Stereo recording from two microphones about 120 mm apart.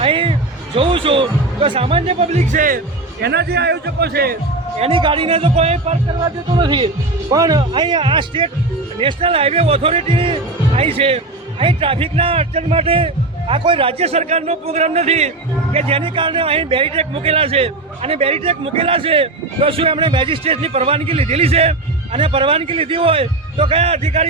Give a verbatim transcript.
અહીં જોઉં છું તો સામાન્ય પબ્લિક છે એના જે આયોજકો છે એની ગાડીને તો કોઈ પાર્ક કરવા દેતું નથી, પણ અહીં આ સ્ટેટ નેશનલ હાઈવે ઓથોરિટી અહીં છે. અહીં ટ્રાફિકના અડચણ માટે આ કોઈ રાજ્ય સરકારનો પ્રોગ્રામ નથી કે જેની કારણે અહીં બેરીટેક મૂકેલા છે. અને બેરીટેક મૂકેલા છે તો શું એમણે મેજિસ્ટ્રેટની પરવાનગી લીધેલી છે? અને પરવાનગી લીધી હોય તો કયા અધિકારી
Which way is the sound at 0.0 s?
50° right (ahead or behind).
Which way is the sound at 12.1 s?
55° right (ahead or behind).